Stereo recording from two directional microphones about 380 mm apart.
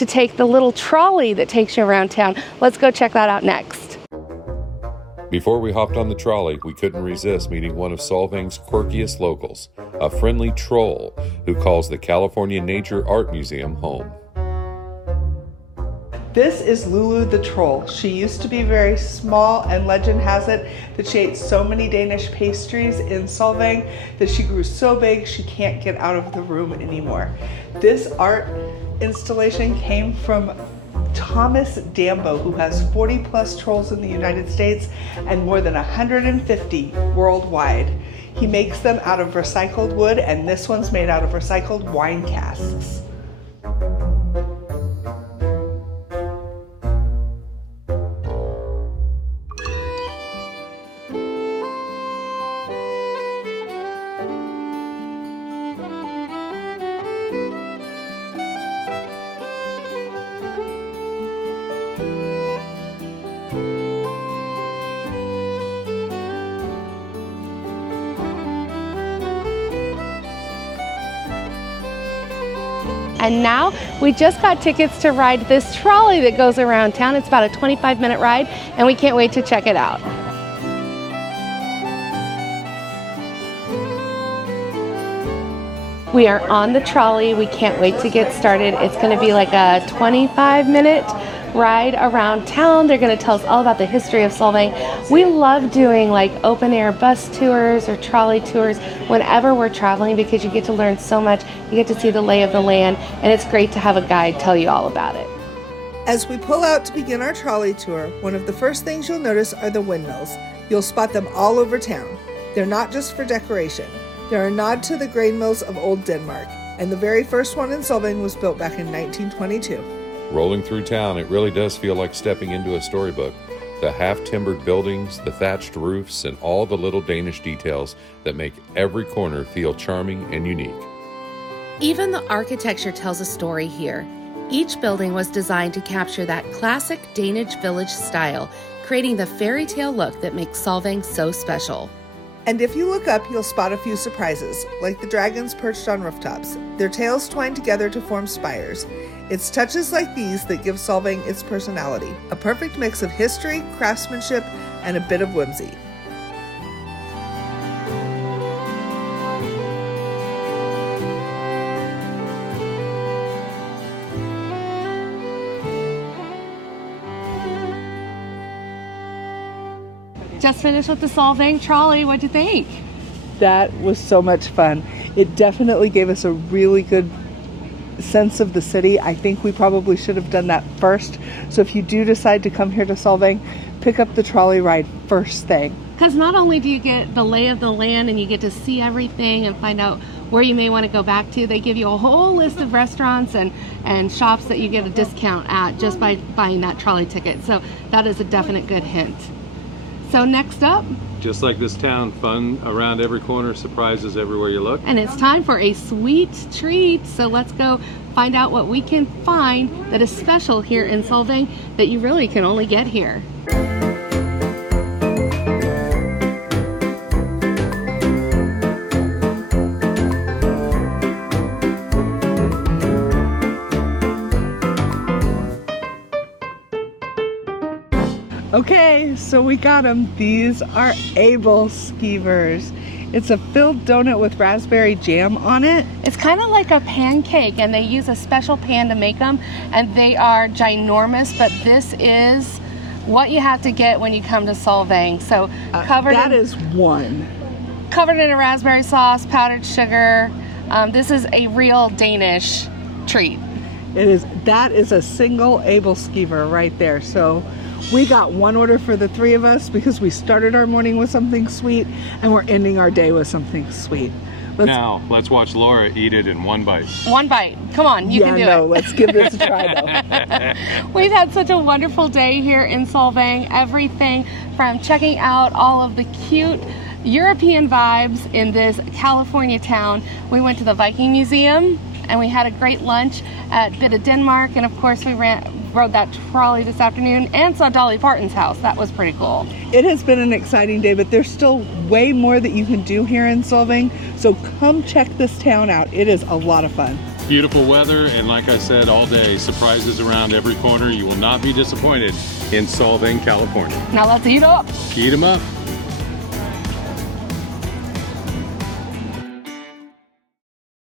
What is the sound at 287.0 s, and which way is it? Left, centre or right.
Speech, right.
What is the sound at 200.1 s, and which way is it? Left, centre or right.
A woman's voice, right.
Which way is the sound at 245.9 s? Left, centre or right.
Right.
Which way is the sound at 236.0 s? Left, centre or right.
Right.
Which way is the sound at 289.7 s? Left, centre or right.
Centre.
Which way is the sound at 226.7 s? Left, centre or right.
Centre.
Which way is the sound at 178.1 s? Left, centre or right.
Centre.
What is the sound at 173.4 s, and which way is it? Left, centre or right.
Speech, centre.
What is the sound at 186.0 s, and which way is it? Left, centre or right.
A woman's voice, right.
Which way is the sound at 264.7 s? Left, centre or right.
Left.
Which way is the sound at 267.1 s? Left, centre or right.
Right.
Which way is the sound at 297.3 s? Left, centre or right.
Left.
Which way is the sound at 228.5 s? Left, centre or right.
Left.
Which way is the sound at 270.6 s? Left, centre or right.
Right.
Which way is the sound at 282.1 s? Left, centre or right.
Right.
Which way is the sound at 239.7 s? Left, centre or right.
Right.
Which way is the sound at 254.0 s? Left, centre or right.
Left.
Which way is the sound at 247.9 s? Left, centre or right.
Right.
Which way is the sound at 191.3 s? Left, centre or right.
Right.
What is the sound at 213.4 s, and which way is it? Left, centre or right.
Music, centre.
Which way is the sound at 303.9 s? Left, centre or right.
Right.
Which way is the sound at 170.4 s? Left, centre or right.
Right.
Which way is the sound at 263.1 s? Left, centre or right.
Left.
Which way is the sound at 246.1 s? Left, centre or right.
Left.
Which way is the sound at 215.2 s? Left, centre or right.
Centre.